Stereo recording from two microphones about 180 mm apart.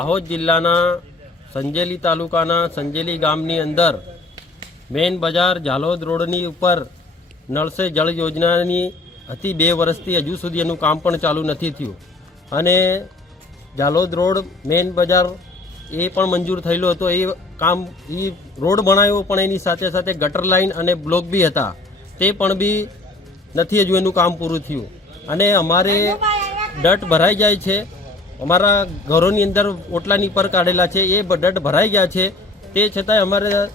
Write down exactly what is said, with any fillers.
દાહોદ જિલ્લાના સંજેલી તાલુકાના સંજેલી ગામની અંદર મેન બજાર ઝાલોદ રોડની ઉપર નળ સે જળ યોજનાની હતી બે વર્ષથી હજુ સુધી એનું કામ પણ ચાલુ નથી થયું અને ઝાલોદ રોડ મેન બજાર એ પણ મંજૂર થયેલો હતો. એ કામ એ રોડ બનાવ્યો પણ એની સાથે સાથે ગટર લાઇન અને બ્લોક બી હતા, તે પણ બી નથી હજુ એનું કામ પૂરું થયું અને અમારે ડટ ભરાઈ જાય છે. અમારા ઘરોની અંદર ઓટલાની પર કાઢેલા છે, એ ડટ ભરાઈ ગયા છે. તે છતાંય અમારે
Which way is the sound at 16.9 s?
15° left (ahead or behind).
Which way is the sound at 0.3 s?
5° left (ahead or behind).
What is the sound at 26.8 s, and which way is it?
Speech, 10° left (ahead or behind).